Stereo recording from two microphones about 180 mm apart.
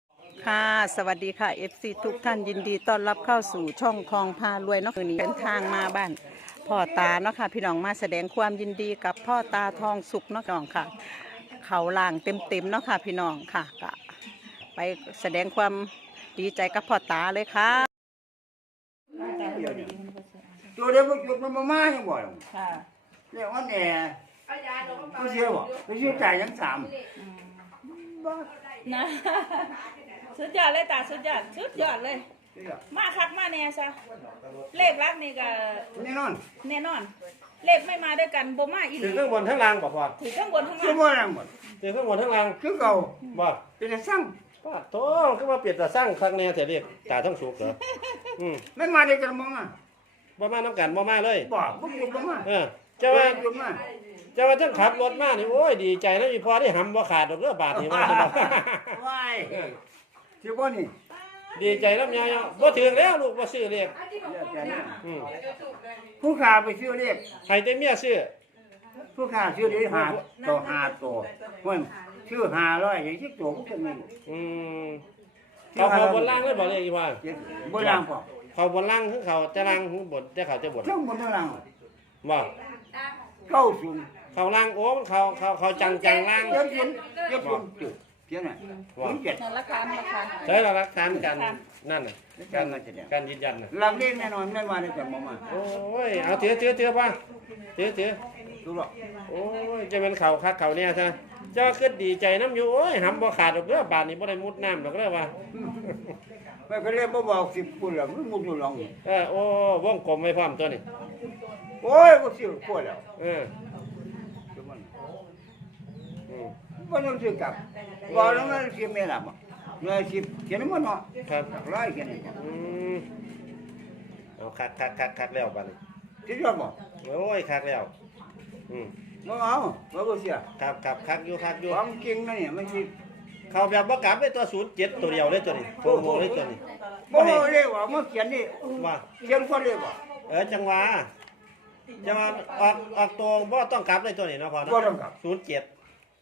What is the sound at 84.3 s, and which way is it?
Speech, 35° left (ahead or behind).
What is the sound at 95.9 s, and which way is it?
Speech, 50° left (ahead or behind).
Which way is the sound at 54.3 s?
40° left (ahead or behind).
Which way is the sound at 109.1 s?
45° left (ahead or behind).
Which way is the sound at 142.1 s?
45° left (ahead or behind).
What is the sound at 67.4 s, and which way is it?
A woman's voice, 40° left (ahead or behind).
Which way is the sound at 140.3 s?
45° left (ahead or behind).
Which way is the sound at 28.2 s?
15° right (ahead or behind).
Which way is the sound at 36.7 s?
40° right (ahead or behind).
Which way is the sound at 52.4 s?
45° left (ahead or behind).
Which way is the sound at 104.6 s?
40° left (ahead or behind).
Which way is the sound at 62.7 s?
40° left (ahead or behind).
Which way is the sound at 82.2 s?
40° left (ahead or behind).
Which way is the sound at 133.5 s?
50° left (ahead or behind).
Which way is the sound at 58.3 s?
35° left (ahead or behind).